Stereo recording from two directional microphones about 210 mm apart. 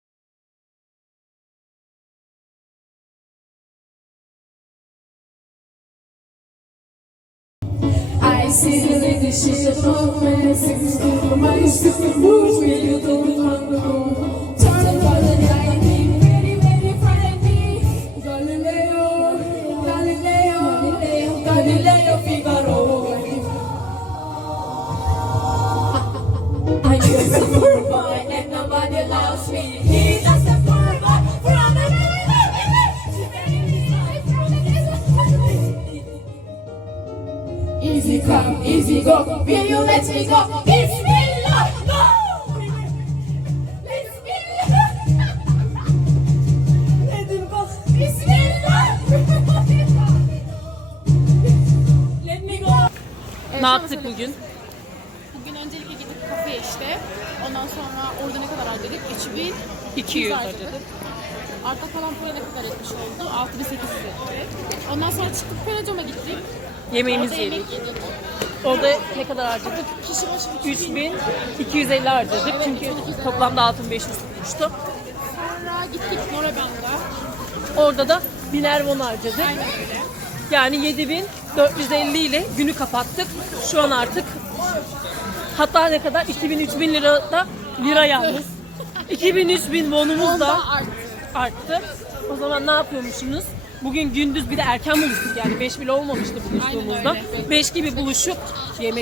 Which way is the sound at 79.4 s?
35° right (ahead or behind).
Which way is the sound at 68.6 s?
5° right (ahead or behind).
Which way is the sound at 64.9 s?
35° right (ahead or behind).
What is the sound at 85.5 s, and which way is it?
A woman's voice, centre (ahead or behind).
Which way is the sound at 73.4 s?
Centre (ahead or behind).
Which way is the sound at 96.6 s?
30° right (ahead or behind).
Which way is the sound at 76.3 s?
30° right (ahead or behind).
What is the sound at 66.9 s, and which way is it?
Speech, centre (ahead or behind).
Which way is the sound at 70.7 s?
5° right (ahead or behind).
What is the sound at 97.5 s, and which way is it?
A woman's voice, centre (ahead or behind).